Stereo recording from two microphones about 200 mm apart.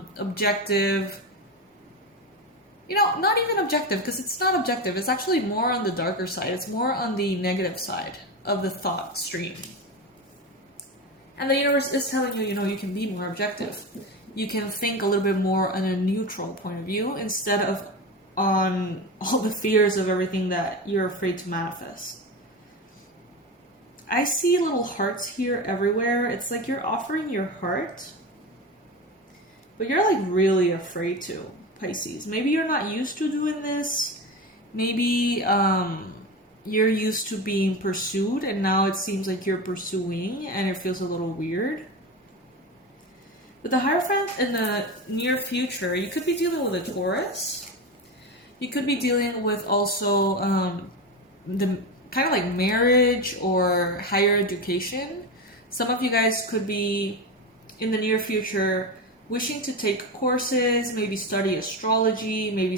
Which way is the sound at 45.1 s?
55° left (ahead or behind).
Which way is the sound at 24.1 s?
45° left (ahead or behind).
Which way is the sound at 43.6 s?
40° left (ahead or behind).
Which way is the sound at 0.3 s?
50° left (ahead or behind).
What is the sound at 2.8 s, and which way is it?
A woman's voice, 50° left (ahead or behind).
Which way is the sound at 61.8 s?
45° left (ahead or behind).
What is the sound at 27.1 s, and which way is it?
Speech, 50° left (ahead or behind).